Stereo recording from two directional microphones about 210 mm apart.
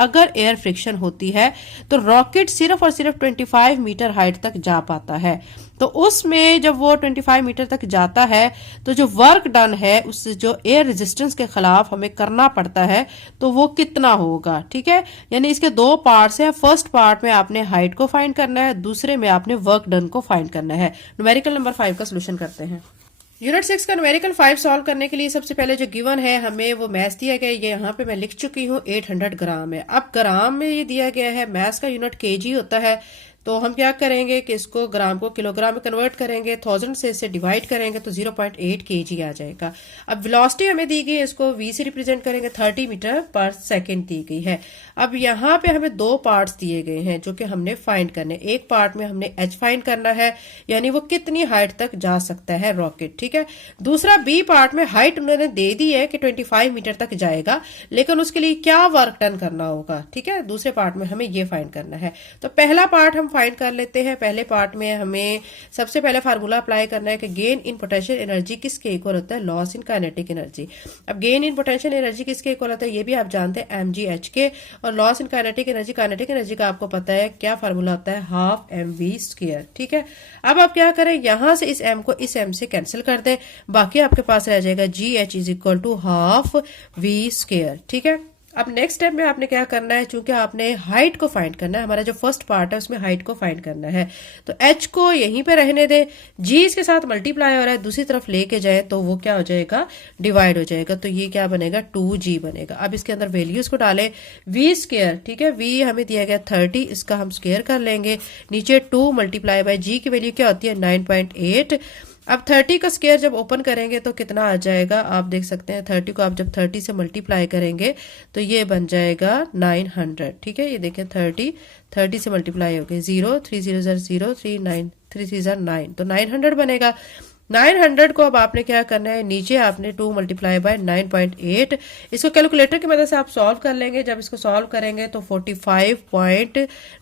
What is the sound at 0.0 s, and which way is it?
A woman's voice, 35° left (ahead or behind).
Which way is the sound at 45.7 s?
35° left (ahead or behind).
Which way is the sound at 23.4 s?
35° left (ahead or behind).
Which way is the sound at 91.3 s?
40° left (ahead or behind).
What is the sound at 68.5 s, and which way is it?
Speech, 35° left (ahead or behind).